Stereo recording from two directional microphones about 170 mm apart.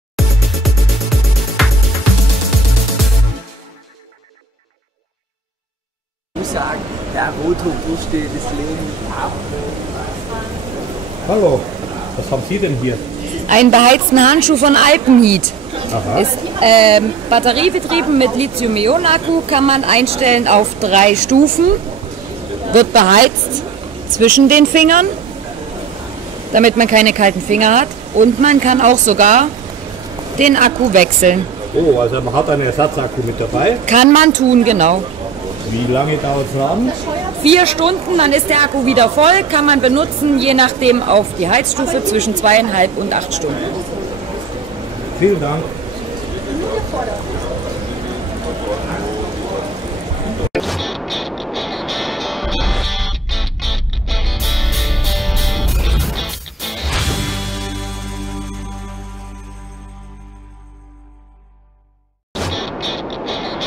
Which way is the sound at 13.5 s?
50° right (ahead or behind).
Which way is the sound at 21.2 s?
50° right (ahead or behind).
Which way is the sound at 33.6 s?
45° right (ahead or behind).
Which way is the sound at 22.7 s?
55° right (ahead or behind).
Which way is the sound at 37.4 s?
35° right (ahead or behind).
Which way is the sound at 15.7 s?
35° right (ahead or behind).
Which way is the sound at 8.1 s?
15° right (ahead or behind).